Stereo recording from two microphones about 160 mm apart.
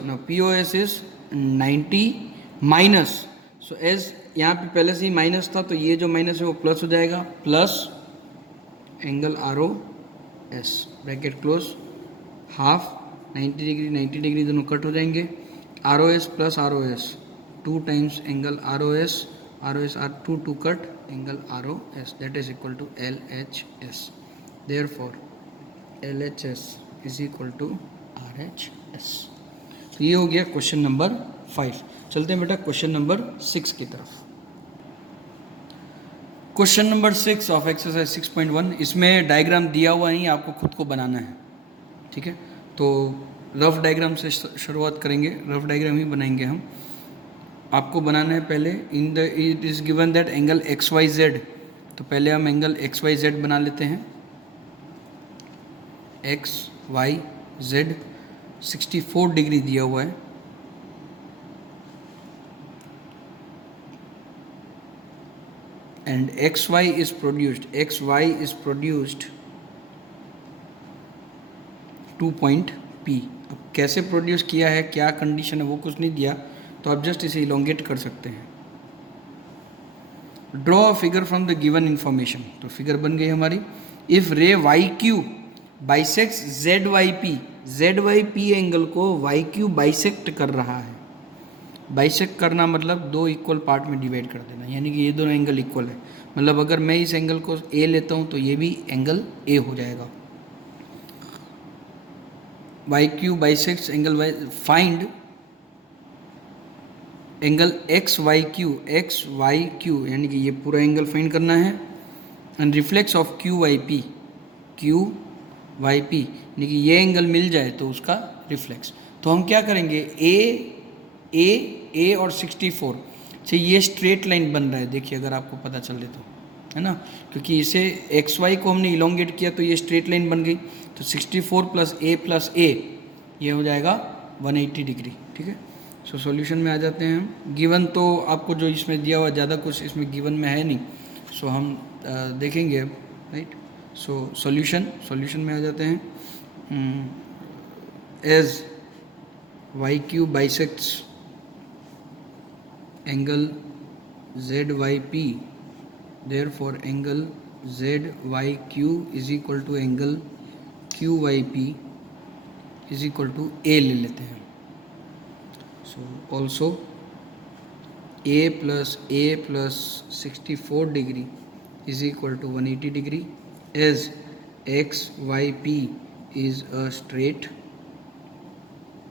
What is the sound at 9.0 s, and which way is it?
Speech, 55° right (ahead or behind).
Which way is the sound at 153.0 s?
90° right.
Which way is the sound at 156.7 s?
90° right.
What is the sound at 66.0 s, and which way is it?
A man's voice, 90° right.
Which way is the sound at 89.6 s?
60° right (ahead or behind).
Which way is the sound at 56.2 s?
85° right.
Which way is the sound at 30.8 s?
40° right (ahead or behind).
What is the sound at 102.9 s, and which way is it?
A man's voice, 90° right.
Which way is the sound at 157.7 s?
90° right.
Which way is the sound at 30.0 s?
80° right.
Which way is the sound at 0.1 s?
60° right (ahead or behind).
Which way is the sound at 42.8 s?
75° right (ahead or behind).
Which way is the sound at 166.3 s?
90° right.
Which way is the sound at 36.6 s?
75° right (ahead or behind).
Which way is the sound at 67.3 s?
75° right (ahead or behind).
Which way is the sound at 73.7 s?
90° right.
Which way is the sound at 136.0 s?
90° right.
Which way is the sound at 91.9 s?
75° right (ahead or behind).